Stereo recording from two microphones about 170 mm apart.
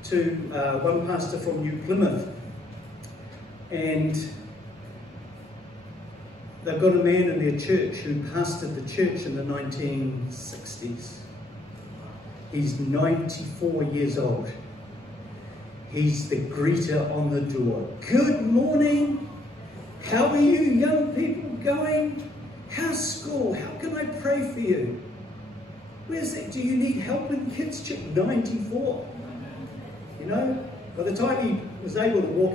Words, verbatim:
to uh, one pastor from New Plymouth, and they've got a man in their church who pastored the church in the nineteen sixties. He's ninety-four years old. He's the greeter on the door. Good morning. How are you young people going? How's school? How can I pray for you? Where's that? Do you need help in kids' church? ninety-four. You know, by the time he was able to walk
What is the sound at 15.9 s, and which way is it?
A man's voice, 15° right (ahead or behind).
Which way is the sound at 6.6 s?
15° right (ahead or behind).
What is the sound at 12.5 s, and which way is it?
A man's voice, 15° right (ahead or behind).